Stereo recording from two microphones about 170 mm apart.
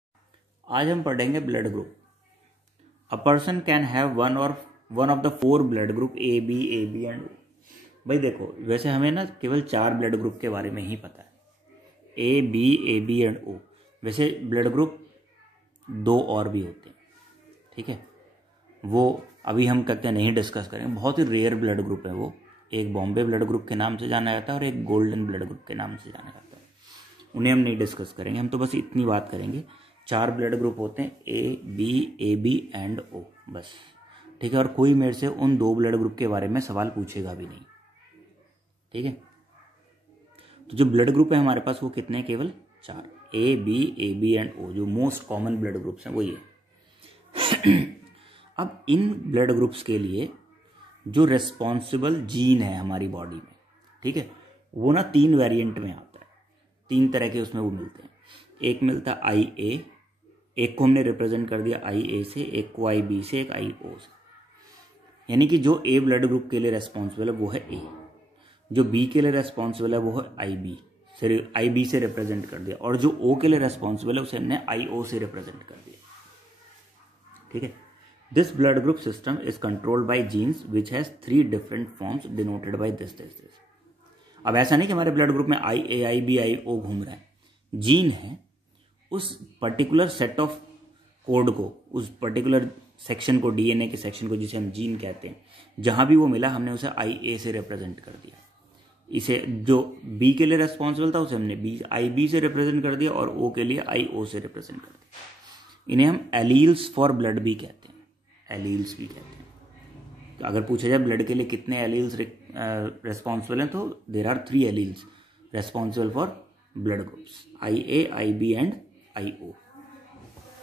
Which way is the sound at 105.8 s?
25° right (ahead or behind).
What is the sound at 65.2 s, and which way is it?
Speech, 25° right (ahead or behind).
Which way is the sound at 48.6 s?
30° right (ahead or behind).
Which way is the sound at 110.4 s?
30° right (ahead or behind).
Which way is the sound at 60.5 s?
35° right (ahead or behind).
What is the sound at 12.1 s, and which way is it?
Speech, 30° right (ahead or behind).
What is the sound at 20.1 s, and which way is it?
Speech, 30° right (ahead or behind).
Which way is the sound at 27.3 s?
25° right (ahead or behind).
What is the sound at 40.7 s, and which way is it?
Speech, 35° right (ahead or behind).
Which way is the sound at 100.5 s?
35° right (ahead or behind).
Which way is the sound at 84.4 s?
25° right (ahead or behind).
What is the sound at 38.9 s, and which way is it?
Speech, 30° right (ahead or behind).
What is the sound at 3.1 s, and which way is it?
Speech, 30° right (ahead or behind).